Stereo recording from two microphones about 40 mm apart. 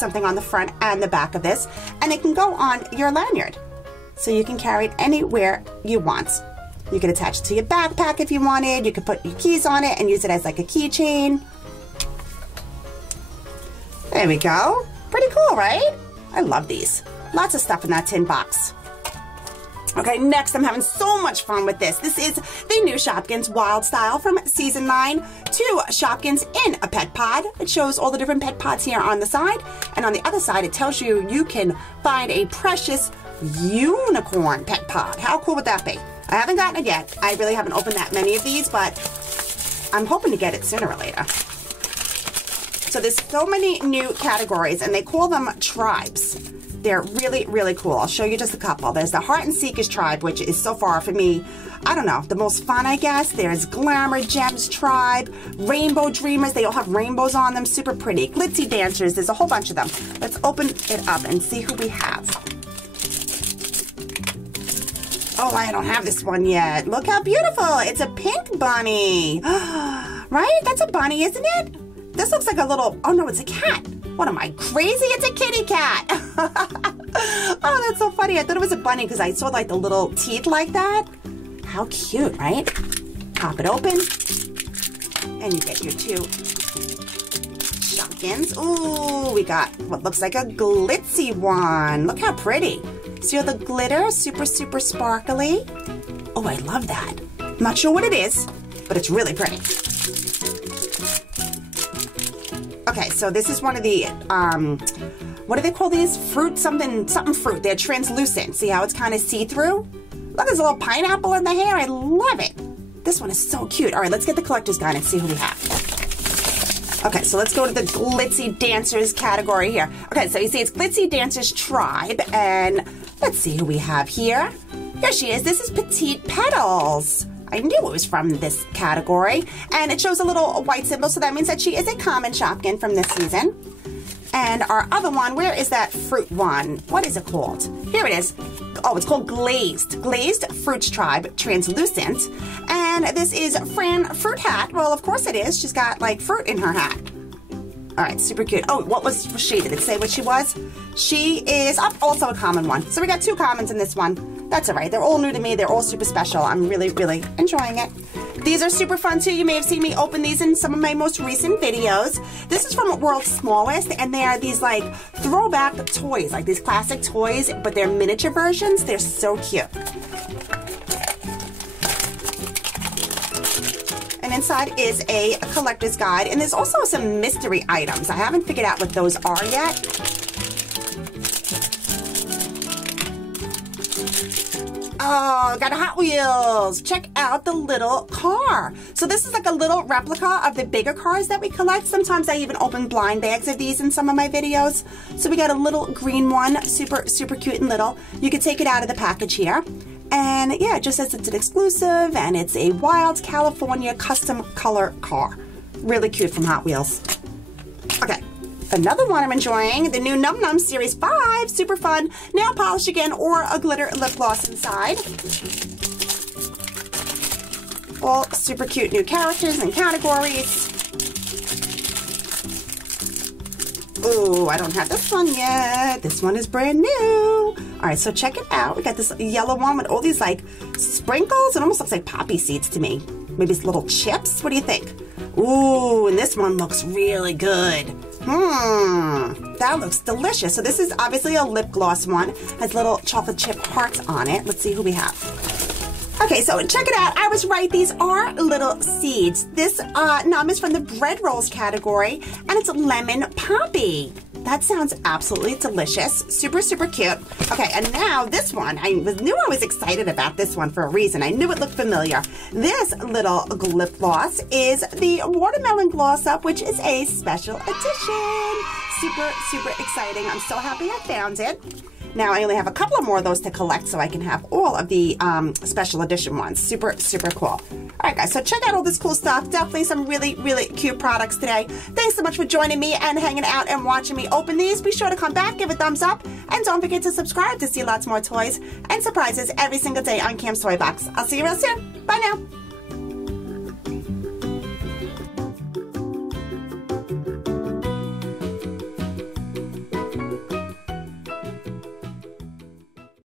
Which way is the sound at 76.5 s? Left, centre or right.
Centre.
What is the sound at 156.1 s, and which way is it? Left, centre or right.
A woman's voice, centre.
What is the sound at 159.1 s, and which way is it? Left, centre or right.
A woman's voice, centre.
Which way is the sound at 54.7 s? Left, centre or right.
Centre.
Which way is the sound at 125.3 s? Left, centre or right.
Centre.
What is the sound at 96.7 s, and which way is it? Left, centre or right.
A woman's voice, centre.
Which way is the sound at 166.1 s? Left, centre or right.
Centre.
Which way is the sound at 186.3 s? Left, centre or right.
Left.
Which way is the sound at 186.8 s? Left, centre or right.
Centre.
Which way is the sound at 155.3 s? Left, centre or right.
Centre.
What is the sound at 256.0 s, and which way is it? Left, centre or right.
Speech, centre.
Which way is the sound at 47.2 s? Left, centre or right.
Centre.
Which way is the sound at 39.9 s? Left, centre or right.
Centre.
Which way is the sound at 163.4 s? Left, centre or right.
Centre.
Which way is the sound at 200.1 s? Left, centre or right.
Centre.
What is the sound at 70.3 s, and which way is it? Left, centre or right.
Speech, centre.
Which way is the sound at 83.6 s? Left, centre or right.
Right.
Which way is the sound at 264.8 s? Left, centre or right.
Centre.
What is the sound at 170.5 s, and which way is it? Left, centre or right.
Music, right.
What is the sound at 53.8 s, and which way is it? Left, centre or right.
Speech, right.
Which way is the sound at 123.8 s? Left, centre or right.
Centre.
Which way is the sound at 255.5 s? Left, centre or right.
Centre.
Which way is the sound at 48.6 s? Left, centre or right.
Centre.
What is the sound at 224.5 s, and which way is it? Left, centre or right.
A child's voice, right.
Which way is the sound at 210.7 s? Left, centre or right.
Centre.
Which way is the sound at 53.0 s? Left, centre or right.
Centre.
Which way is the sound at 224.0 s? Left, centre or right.
Right.